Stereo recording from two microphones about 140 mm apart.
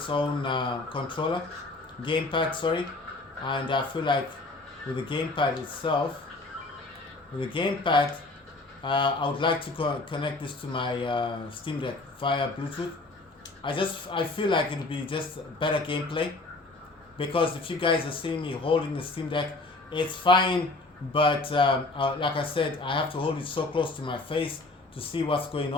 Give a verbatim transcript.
own uh, controller, gamepad, sorry, and I feel like with the gamepad itself, with the gamepad, uh, I would like to co connect this to my uh, Steam Deck via Bluetooth. I just I feel like it would be just better gameplay, because if you guys are seeing me holding the Steam Deck, it's fine, but um, uh, like I said, I have to hold it so close to my face to see what's going on.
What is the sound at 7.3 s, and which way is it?
Speech, 35° left (ahead or behind).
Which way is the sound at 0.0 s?
35° left (ahead or behind).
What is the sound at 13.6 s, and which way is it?
Speech, 35° left (ahead or behind).